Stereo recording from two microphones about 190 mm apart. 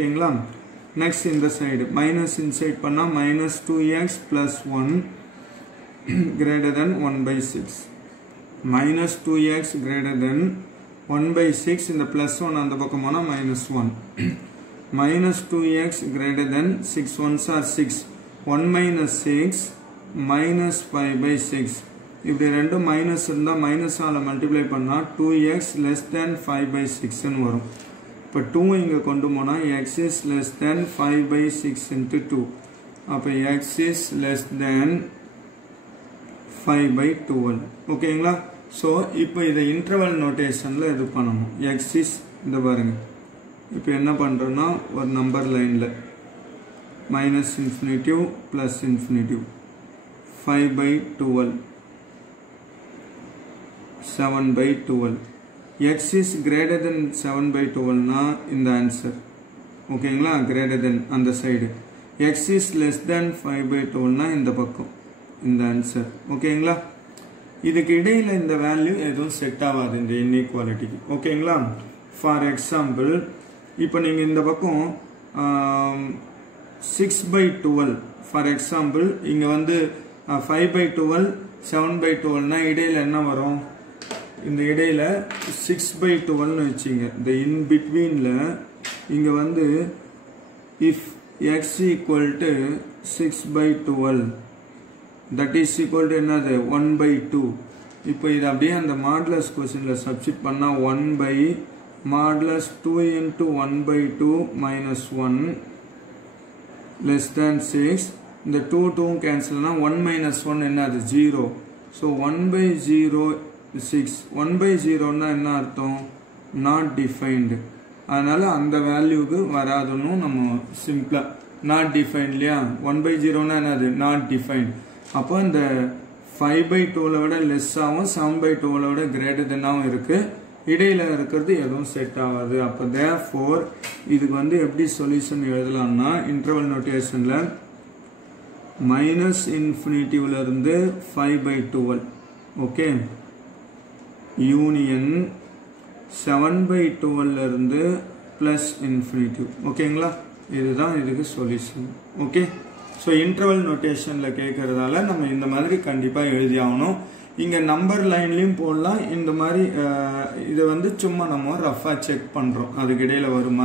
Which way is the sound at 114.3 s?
55° right (ahead or behind).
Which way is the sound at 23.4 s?
55° right (ahead or behind).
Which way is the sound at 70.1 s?
50° right (ahead or behind).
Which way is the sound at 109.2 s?
55° right (ahead or behind).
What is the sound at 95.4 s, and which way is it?
A man's voice, 55° right (ahead or behind).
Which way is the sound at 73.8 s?
55° right (ahead or behind).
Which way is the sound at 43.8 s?
60° right (ahead or behind).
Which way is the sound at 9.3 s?
60° right (ahead or behind).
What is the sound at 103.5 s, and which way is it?
A man's voice, 55° right (ahead or behind).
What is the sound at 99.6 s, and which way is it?
A man's voice, 75° right (ahead or behind).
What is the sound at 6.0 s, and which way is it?
Speech, 60° right (ahead or behind).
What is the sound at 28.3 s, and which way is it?
Speech, 55° right (ahead or behind).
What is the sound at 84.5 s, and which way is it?
Speech, 55° right (ahead or behind).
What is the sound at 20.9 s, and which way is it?
Speech, 55° right (ahead or behind).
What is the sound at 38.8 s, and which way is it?
Speech, 50° right (ahead or behind).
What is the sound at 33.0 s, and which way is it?
Speech, 55° right (ahead or behind).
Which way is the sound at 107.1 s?
55° right (ahead or behind).